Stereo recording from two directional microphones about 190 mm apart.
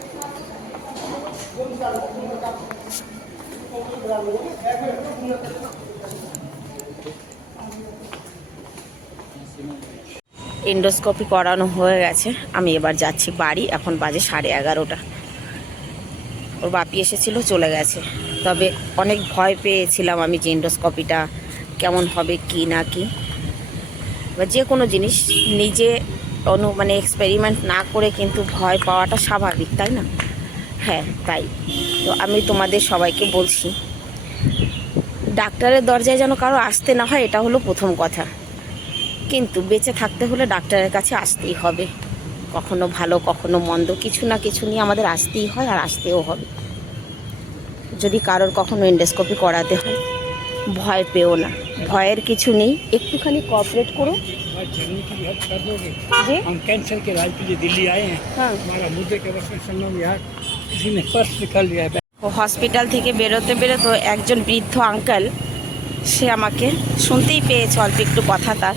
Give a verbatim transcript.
Endoscopy করানো হয়ে গেছে, আমি এবার যাচ্ছি বাড়ি। এখন বাজে সাড়ে এগারোটা। ওর বাপি এসেছিল, চলে গেছে। তবে অনেক ভয় পেয়েছিলাম আমি যে এন্ডোস্কোপিটা কেমন হবে কি না কি। বা যে কোনো জিনিস নিজে অনু মানে এক্সপেরিমেন্ট না করে কিন্তু ভয় পাওয়াটা স্বাভাবিক, তাই না? হ্যাঁ, তাই তো আমি তোমাদের সবাইকে বলছি, ডাক্তারের দরজায় যেন কারো আসতে না হয়, এটা হলো প্রথম কথা। কিন্তু বেঁচে থাকতে হলে ডাক্তারের কাছে আসতেই হবে। কখনো ভালো কখনো মন্দ, কিছু না কিছু নিয়ে আমাদের আসতেই হয়, আর আসতেও হবে। যদি কারোর কখনো এন্ডোস্কোপি করাতে হয়, ভয় পেও না, ভয়ের কিছু নেই। একটুখানি কোঅপারেট করো। जी हम कैंसर के इलाज के लिए दिल्ली आए हैं। हाँ, हमारा मुद्दे के वक्त संगम यार किसी ने पर्स निकाल लिया है। हॉस्पिटल থেকে বেরোতে বেরোতে একজন বৃদ্ধ আঙ্কেল, সে আমাকে শুনতেই পেয়েছে অল্প একটু কথা তার,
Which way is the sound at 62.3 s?
Centre (ahead or behind).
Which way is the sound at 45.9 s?
10° left (ahead or behind).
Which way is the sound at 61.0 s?
55° left (ahead or behind).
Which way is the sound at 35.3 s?
5° left (ahead or behind).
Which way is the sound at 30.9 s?
5° left (ahead or behind).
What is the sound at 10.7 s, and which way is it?
Speech, 10° left (ahead or behind).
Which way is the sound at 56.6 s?
55° left (ahead or behind).